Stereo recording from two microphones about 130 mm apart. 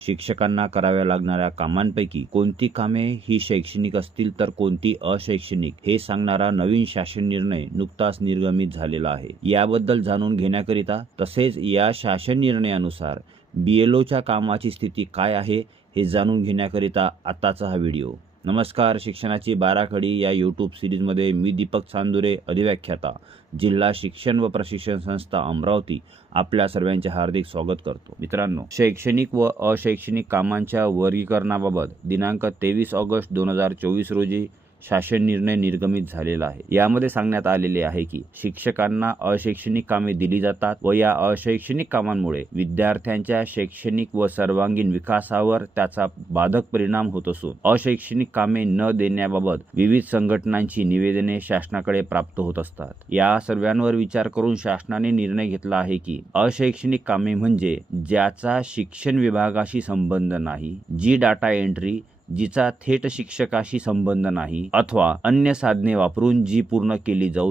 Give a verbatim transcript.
शिक्षकांना कराव्या लागणाऱ्या कामांपैकी कोणती कामे ही शैक्षणिक असतील तर कोणती अशैक्षणिक हे सांगणारा नवीन शासन निर्णय नुकताच निर्गमित झालेला आहे। याबद्दल जाणून घेण्याकरिता तसेच या शासन निर्णयानुसार बीएलओच्या कामाची स्थिती काय आहे हे जाणून घेण्याकरिता आताचा हा व्हिडिओ। नमस्कार, शिक्षणाची बाराखडी या यूट्यूब सिरीजमध्ये मी दीपक चांदुरे, अधिव्याख्याता, जिल्हा शिक्षण व प्रशिक्षण संस्था अमरावती, आपल्या सर्वांचे हार्दिक स्वागत करतो। मित्रांनो, शैक्षणिक व अशैक्षणिक कामांच्या वर्गीकरणाबाबत दिनांक तेवीस ऑगस्ट दोन हजार चोवीस रोजी शासन निर्णय निर्गमित झालेला आहे। यामध्ये सांगण्यात आलेले आहे की शिक्षकांना अशैक्षणिक कामे दिली जातात व या अशैक्षणिक कामांमुळे विद्यार्थ्यांच्या शैक्षणिक व सर्वांगीण विकासावर त्याचा बाधक परिणाम होत असून अशैक्षणिक कामे न देण्याबाबत विविध संघटनांची निवेदने शासनाकडे प्राप्त होत असतात। या सर्वांवर विचार करून शासनाने निर्णय घेतला आहे की अशैक्षणिक कामे म्हणजे ज्याचा शिक्षण विभागाशी संबंध नाही, जी डाटा एंट्री जिचा थेट शिक्षकाशी संबंध नाही अथवा अन्य साधने वापरून जी पूर्ण केली जाऊ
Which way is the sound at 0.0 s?
50° right (ahead or behind).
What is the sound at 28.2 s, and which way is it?
Speech, 20° right (ahead or behind).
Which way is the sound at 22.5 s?
45° right (ahead or behind).